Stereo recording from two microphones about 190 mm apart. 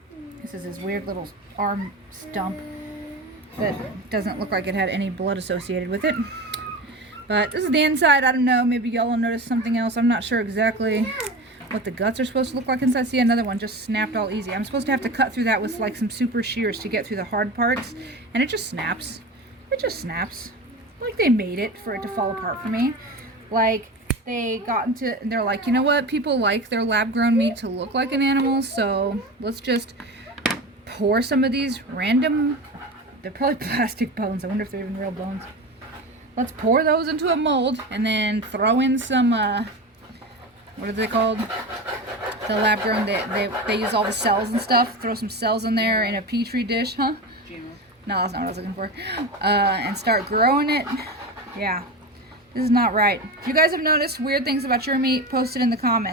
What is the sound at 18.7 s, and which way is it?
A woman's voice, 65° right (ahead or behind).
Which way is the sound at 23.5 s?
45° right (ahead or behind).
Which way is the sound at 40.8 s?
65° right (ahead or behind).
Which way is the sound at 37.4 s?
70° right (ahead or behind).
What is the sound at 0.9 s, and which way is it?
Speech, 50° right (ahead or behind).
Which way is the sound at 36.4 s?
50° right (ahead or behind).